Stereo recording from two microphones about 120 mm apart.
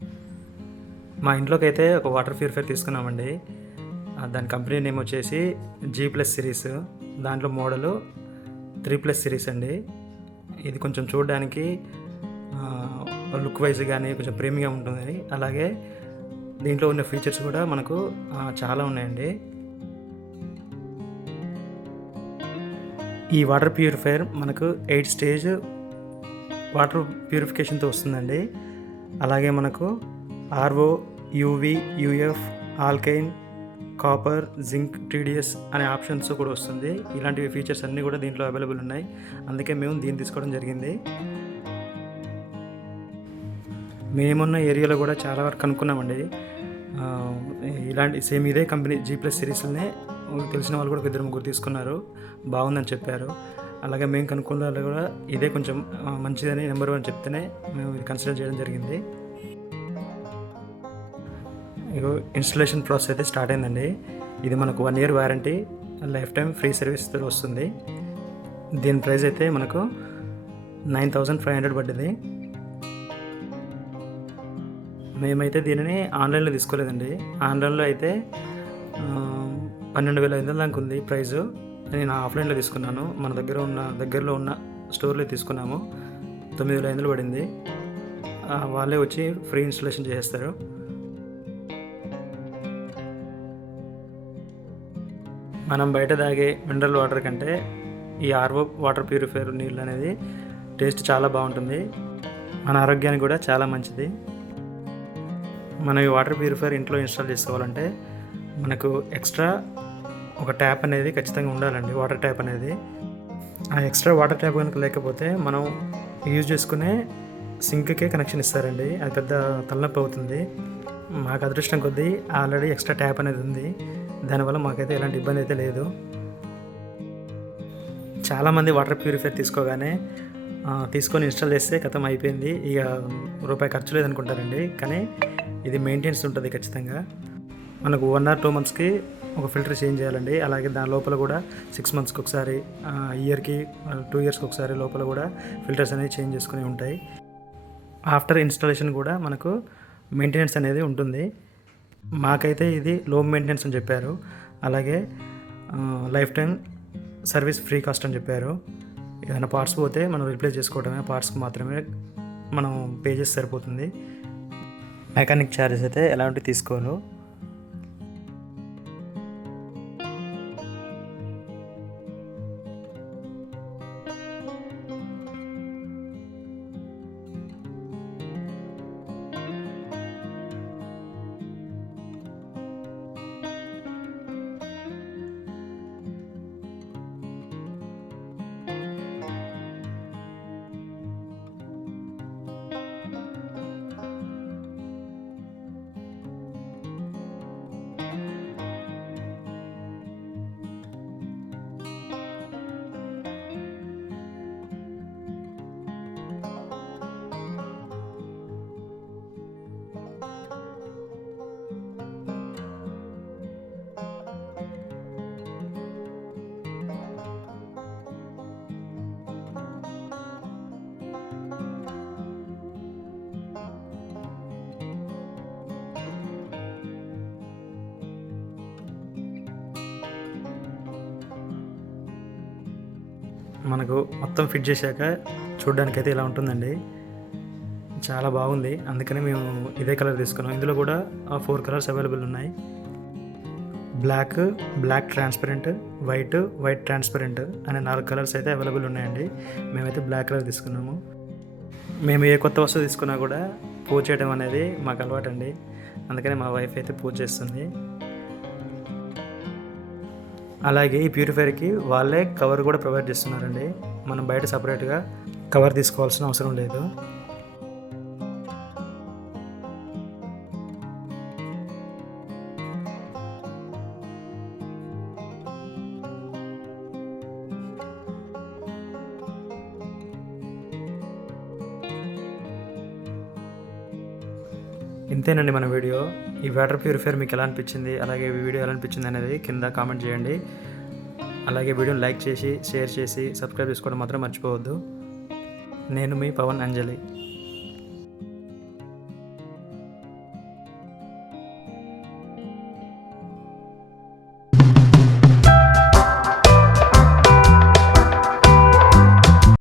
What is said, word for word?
మా ఇంట్లోకి అయితే ఒక వాటర్ ప్యూరిఫైర్ తీసుకున్నామండి. దాని కంపెనీ నేమ్ వచ్చేసి జీ ప్లస్ సిరీస్. దాంట్లో మోడలు త్రీ ప్లస్ సిరీస్ అండి. ఇది కొంచెం చూడడానికి లుక్ వైజ్ కానీ కొంచెం ప్రీమియంగా ఉంటుంది. అలాగే దీంట్లో ఉన్న ఫీచర్స్ కూడా మనకు చాలా ఉన్నాయండి. ఈ వాటర్ ప్యూరిఫైయర్ మనకు ఎయిట్ స్టేజ్ వాటర్ ప్యూరిఫికేషన్తో వస్తుందండి. అలాగే మనకు RO, UV, UF, ఆల్కైన్, copper, zinc, TDS అనే ఆప్షన్స్ కూడా వస్తుంది. ఇలాంటివి ఫీచర్స్ అన్నీ కూడా దీంట్లో అవైలబుల్ ఉన్నాయి. అందుకే మేము దీన్ని తీసుకోవడం జరిగింది. మేమున్న ఏరియాలో కూడా చాలా వరకు కనుక్కున్నామండి. ఇలాంటి సేమ్ ఇదే కంపెనీ జీ ప్లస్ సిరీస్లోనే తెలిసిన వాళ్ళు కూడా ఇద్దరు ముగ్గురు తీసుకున్నారు, బాగుందని చెప్పారు. అలాగే మేము కనుక్కున్న వాళ్ళు కూడా ఇదే కొంచెం మంచిదని నెంబర్ వన్ చెప్తేనే మేము ఇది కన్సిడర్ చేయడం జరిగింది. ఇగో ఇన్స్టలేషన్ ప్రాసెస్ అయితే స్టార్ట్ అయిందండి. ఇది మనకు one year warranty, life time free సర్వీస్తో వస్తుంది. దీని ప్రైస్ అయితే మనకు నైన్ థౌజండ్ ఫైవ్ హండ్రెడ్ పడ్డది. మేమైతే దీనిని ఆన్లైన్లో తీసుకోలేదండి. ఆన్లైన్లో అయితే పన్నెండు వేల ఐదు వందల దాకా ఉంది ప్రైజు. నేను ఆఫ్లైన్లో తీసుకున్నాను. మన దగ్గర ఉన్న దగ్గరలో ఉన్న స్టోర్లో తీసుకున్నాము. తొమ్మిది వేల ఐదు వందలు పడింది. వాళ్ళే వచ్చి ఫ్రీ ఇన్స్టలేషన్ చేసేస్తారు. మనం బయట తాగే మినరల్ వాటర్ కంటే ఈ ఆర్ఓ వాటర్ ప్యూరిఫైయర్ నీళ్ళు అనేది టేస్ట్ చాలా బాగుంటుంది. మన ఆరోగ్యానికి కూడా చాలా మంచిది. మనం ఈ వాటర్ ప్యూరిఫైయర్ ఇంట్లో ఇన్స్టాల్ చేసుకోవాలంటే మనకు ఎక్స్ట్రా ఒక ట్యాప్ అనేది ఖచ్చితంగా ఉండాలండి, వాటర్ ట్యాప్ అనేది. ఆ ఎక్స్ట్రా వాటర్ ట్యాప్ కనుక లేకపోతే మనం యూజ్ చేసుకునే సింక్కే కనెక్షన్ ఇస్తారండి. అది పెద్ద తలనొప్పి అవుతుంది. మాకు అదృష్టం కొద్దీ ఆల్రెడీ ఎక్స్ట్రా ట్యాప్ అనేది ఉంది. దానివల్ల మాకైతే ఎలాంటి ఇబ్బంది అయితే లేదు. చాలామంది వాటర్ ప్యూరిఫైయర్ తీసుకోగానే తీసుకొని ఇన్స్టాల్ చేస్తే ఖతం అయిపోయింది, ఇక రూపాయి ఖర్చు లేదనుకుంటారండి. కానీ ఇది మెయింటెనెన్స్ ఉంటుంది ఖచ్చితంగా. మనకు వన్ ఆర్ టూ మంత్స్కి ఒక ఫిల్టర్ చేంజ్ చేయాలండి. అలాగే దాని లోపల కూడా సిక్స్ మంత్స్కి ఒకసారి, ఇయర్కి టూ ఇయర్స్కి ఒకసారి లోపల కూడా ఫిల్టర్స్ అనేవి చేంజ్ చేసుకుని ఉంటాయి. ఆఫ్టర్ ఇన్స్టాలేషన్ కూడా మనకు మెయింటెనెన్స్ అనేది ఉంటుంది. మాకైతే ఇది లో మెయింటెనెన్స్ అని చెప్పారు. అలాగే life time service free cost అని చెప్పారు. ఏదైనా పార్ట్స్ పోతే మనం రీప్లేస్ చేసుకోవడమే, పార్ట్స్కి మాత్రమే మనం పే చేసి సరిపోతుంది. మెకానిక్ ఛార్జెస్ అయితే ఎలాంటివి తీసుకోరు. మనకు మొత్తం ఫిట్ చేశాక చూడడానికైతే ఇలా ఉంటుందండి. చాలా బాగుంది, అందుకని మేము ఇదే కలర్ తీసుకున్నాం. ఇందులో కూడా ఫోర్ కలర్స్ అవైలబుల్ ఉన్నాయి. Black, black transparent, white, white transparent అనే నాలుగు కలర్స్ అయితే అవైలబుల్ ఉన్నాయండి. మేమైతే బ్లాక్ కలర్ తీసుకున్నాము. మేము ఏ కొత్త వస్తువు తీసుకున్నా కూడా పూజ చేయడం అనేది మాకు అలవాటు అండి. అందుకని మా వైఫ్ అయితే పూజ చేస్తుంది. అలాగే ఈ ప్యూరిఫైర్కి వాళ్ళే కవర్ కూడా ప్రొవైడ్ చేస్తున్నారండి. మనం బయట సపరేట్గా కవర్ తీసుకోవాల్సిన అవసరం లేదు. ఇంతేనండి మన వీడియో. ఈ వాటర్ ప్యూరిఫైయర్ మీకు ఎలా అనిపించింది, అలాగే ఈ వీడియో ఎలా అనిపించింది అనేది కింద కామెంట్ చేయండి. అలాగే వీడియోని లైక్ చేసి, షేర్ చేసి, సబ్స్క్రైబ్ చేసుకోవడం మాత్రం మర్చిపోవద్దు. నేను మీ పవన్ అంజలి.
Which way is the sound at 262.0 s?
25° right (ahead or behind).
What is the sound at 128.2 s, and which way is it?
Speech, 20° right (ahead or behind).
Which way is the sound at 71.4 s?
25° right (ahead or behind).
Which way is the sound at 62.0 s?
20° right (ahead or behind).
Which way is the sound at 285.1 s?
25° right (ahead or behind).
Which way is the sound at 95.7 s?
15° right (ahead or behind).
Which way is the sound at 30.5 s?
25° right (ahead or behind).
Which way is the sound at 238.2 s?
15° right (ahead or behind).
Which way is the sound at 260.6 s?
25° right (ahead or behind).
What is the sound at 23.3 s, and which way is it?
Speech, 30° right (ahead or behind).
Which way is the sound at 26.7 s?
25° right (ahead or behind).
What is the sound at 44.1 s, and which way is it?
Speech, 15° right (ahead or behind).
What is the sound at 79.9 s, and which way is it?
Speech, 15° right (ahead or behind).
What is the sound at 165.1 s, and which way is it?
Speech, 30° right (ahead or behind).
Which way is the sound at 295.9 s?
35° right (ahead or behind).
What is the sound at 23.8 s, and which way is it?
Speech, 20° right (ahead or behind).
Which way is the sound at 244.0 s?
25° right (ahead or behind).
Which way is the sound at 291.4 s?
35° right (ahead or behind).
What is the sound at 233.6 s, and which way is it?
Speech, 20° right (ahead or behind).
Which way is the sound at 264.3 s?
25° right (ahead or behind).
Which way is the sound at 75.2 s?
20° right (ahead or behind).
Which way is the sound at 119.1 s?
20° right (ahead or behind).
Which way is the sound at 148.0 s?
15° right (ahead or behind).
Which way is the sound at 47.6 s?
15° right (ahead or behind).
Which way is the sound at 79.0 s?
10° right (ahead or behind).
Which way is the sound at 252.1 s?
20° right (ahead or behind).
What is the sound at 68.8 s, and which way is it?
Speech, 25° right (ahead or behind).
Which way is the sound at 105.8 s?
15° right (ahead or behind).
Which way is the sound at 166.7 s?
15° right (ahead or behind).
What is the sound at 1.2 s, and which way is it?
Speech, 20° right (ahead or behind).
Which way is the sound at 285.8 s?
20° right (ahead or behind).